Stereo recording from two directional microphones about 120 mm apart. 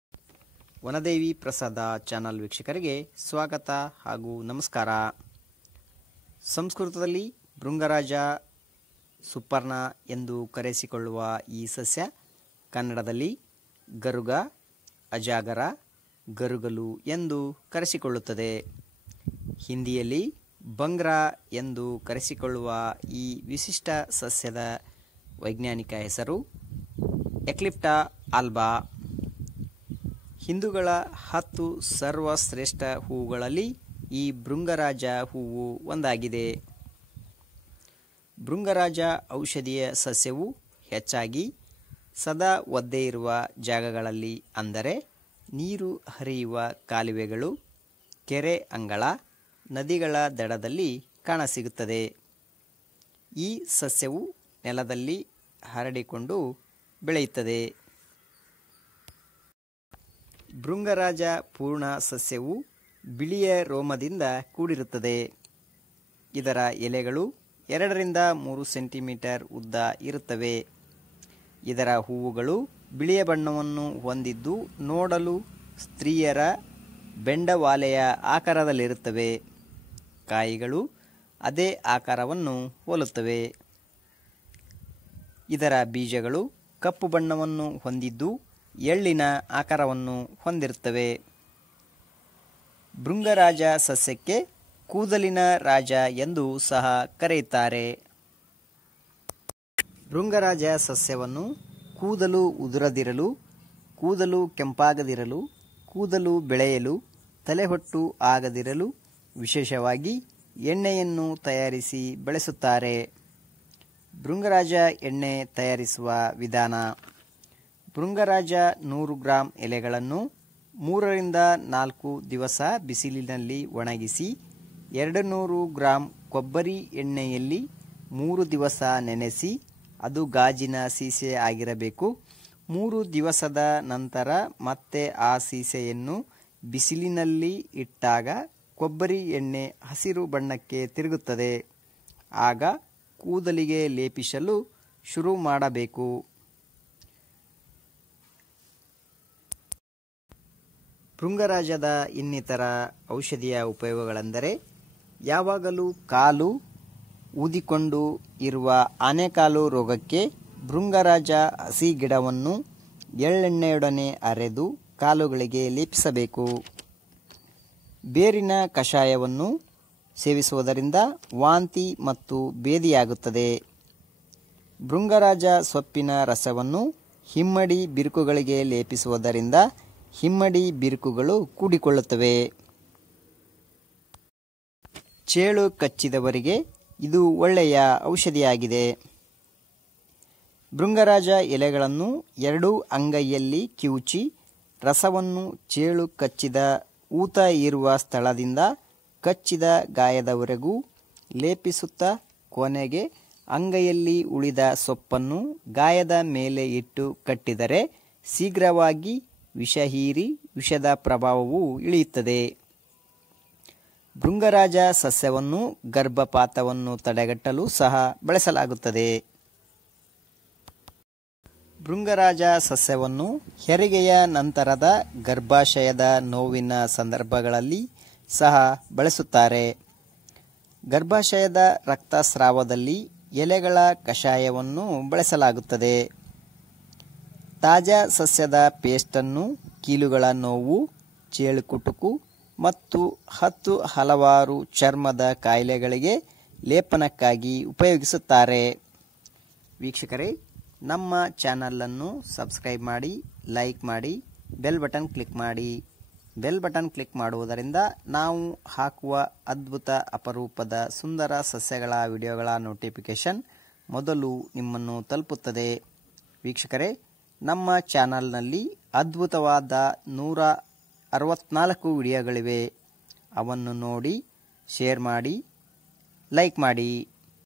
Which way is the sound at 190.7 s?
10° right (ahead or behind).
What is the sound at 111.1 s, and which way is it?
Speech, centre (ahead or behind).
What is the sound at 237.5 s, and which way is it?
Speech, 30° right (ahead or behind).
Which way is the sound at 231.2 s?
30° right (ahead or behind).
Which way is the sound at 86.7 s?
10° right (ahead or behind).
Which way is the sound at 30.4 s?
5° right (ahead or behind).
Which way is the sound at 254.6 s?
20° right (ahead or behind).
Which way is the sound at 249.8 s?
20° right (ahead or behind).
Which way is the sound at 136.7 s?
15° right (ahead or behind).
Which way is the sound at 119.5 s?
15° right (ahead or behind).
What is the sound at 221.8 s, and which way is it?
Speech, 5° right (ahead or behind).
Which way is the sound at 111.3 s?
15° right (ahead or behind).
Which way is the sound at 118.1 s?
15° right (ahead or behind).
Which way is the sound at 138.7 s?
15° right (ahead or behind).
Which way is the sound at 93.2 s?
Centre (ahead or behind).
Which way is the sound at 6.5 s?
5° right (ahead or behind).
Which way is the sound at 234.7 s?
20° right (ahead or behind).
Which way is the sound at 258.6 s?
25° right (ahead or behind).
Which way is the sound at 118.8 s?
5° right (ahead or behind).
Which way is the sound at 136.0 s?
Centre (ahead or behind).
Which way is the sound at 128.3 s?
15° right (ahead or behind).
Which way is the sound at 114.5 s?
15° right (ahead or behind).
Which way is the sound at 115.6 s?
15° right (ahead or behind).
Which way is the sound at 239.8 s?
35° right (ahead or behind).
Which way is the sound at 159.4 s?
20° right (ahead or behind).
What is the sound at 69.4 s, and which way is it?
Speech, 10° right (ahead or behind).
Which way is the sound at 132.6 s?
Centre (ahead or behind).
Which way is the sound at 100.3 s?
15° right (ahead or behind).